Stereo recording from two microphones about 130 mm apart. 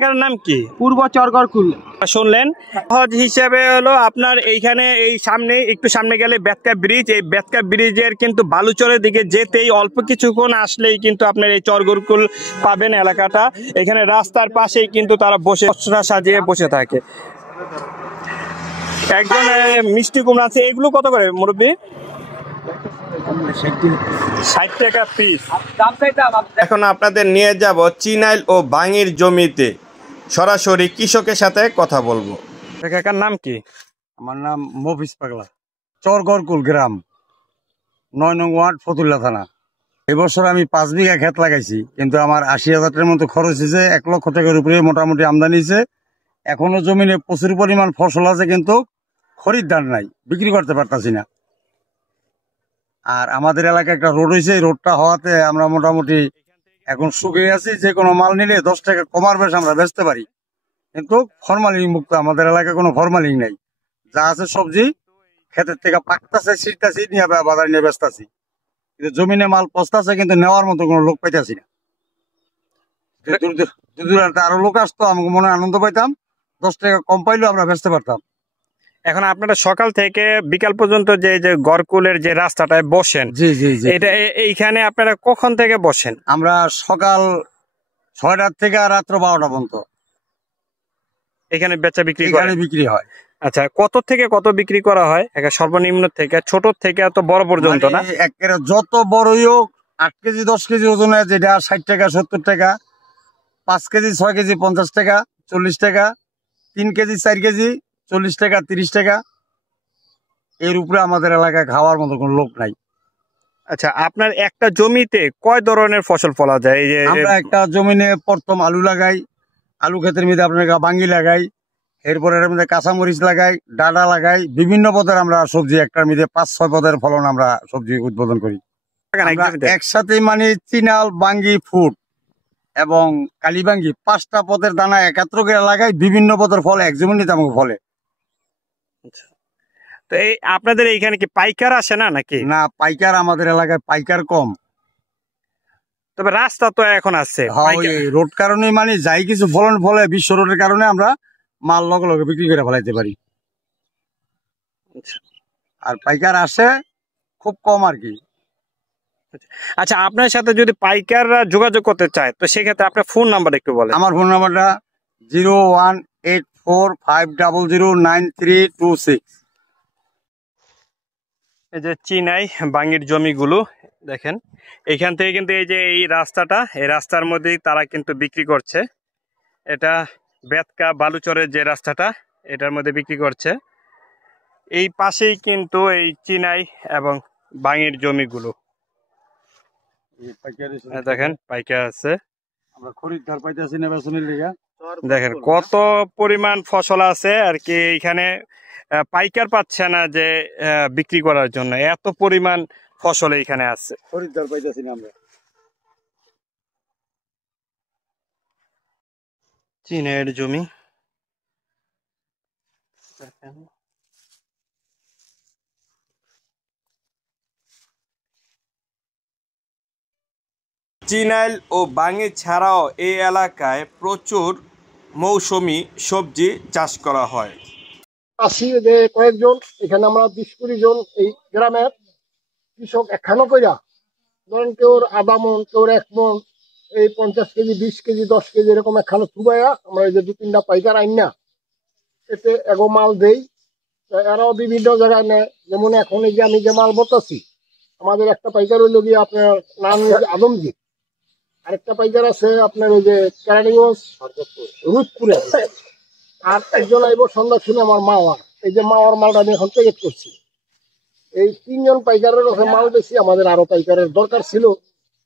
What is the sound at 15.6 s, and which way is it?
Speech, 25° right (ahead or behind).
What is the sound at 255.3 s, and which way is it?
Speech, 35° right (ahead or behind).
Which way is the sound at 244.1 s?
20° right (ahead or behind).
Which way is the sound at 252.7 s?
20° right (ahead or behind).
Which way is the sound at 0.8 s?
5° right (ahead or behind).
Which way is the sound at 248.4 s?
35° right (ahead or behind).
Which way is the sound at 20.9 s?
35° right (ahead or behind).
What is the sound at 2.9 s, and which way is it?
A man's voice, 15° right (ahead or behind).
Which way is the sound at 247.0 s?
25° right (ahead or behind).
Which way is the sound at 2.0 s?
40° right (ahead or behind).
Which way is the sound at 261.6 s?
20° right (ahead or behind).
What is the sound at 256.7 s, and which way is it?
Speech, 35° right (ahead or behind).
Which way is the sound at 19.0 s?
20° right (ahead or behind).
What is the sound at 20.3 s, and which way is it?
Speech, 45° right (ahead or behind).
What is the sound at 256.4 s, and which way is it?
A man's voice, 15° right (ahead or behind).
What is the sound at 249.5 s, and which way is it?
Speech, 25° right (ahead or behind).